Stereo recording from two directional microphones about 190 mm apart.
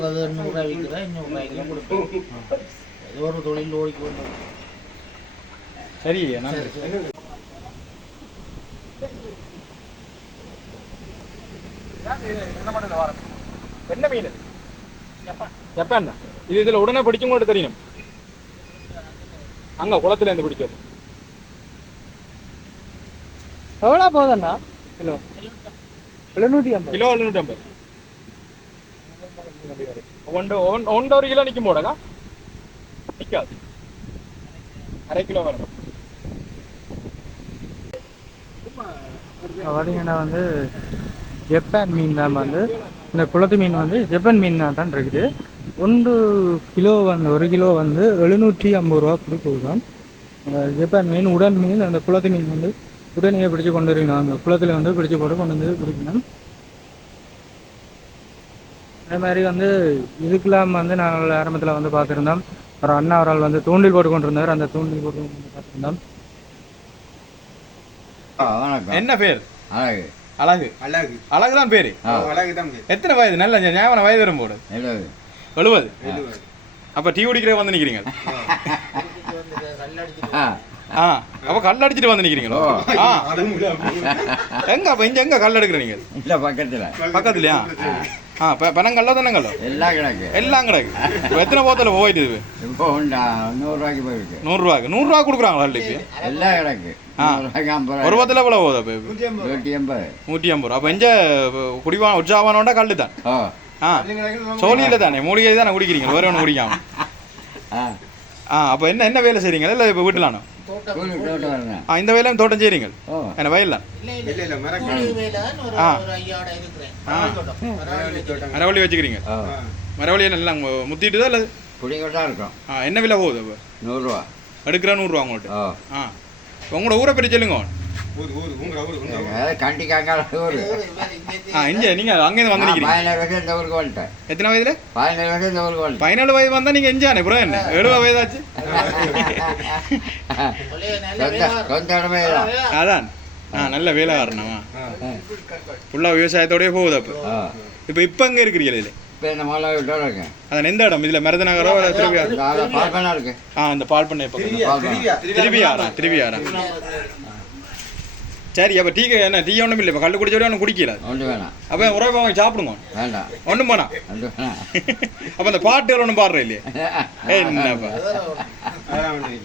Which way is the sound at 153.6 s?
40° right (ahead or behind).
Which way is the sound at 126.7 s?
50° right (ahead or behind).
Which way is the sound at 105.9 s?
50° right (ahead or behind).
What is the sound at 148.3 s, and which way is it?
A man's voice, 40° right (ahead or behind).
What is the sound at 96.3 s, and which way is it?
A man's voice, 30° right (ahead or behind).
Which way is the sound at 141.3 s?
30° right (ahead or behind).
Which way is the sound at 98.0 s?
50° right (ahead or behind).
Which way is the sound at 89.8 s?
35° right (ahead or behind).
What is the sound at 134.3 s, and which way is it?
A man's voice, 45° right (ahead or behind).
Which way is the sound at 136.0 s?
45° right (ahead or behind).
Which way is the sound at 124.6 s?
50° right (ahead or behind).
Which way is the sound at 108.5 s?
45° right (ahead or behind).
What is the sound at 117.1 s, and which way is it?
Speech, 55° right (ahead or behind).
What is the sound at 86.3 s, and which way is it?
A man's voice, 35° right (ahead or behind).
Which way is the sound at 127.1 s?
50° right (ahead or behind).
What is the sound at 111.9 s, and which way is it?
Speech, 45° right (ahead or behind).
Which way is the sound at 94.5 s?
45° right (ahead or behind).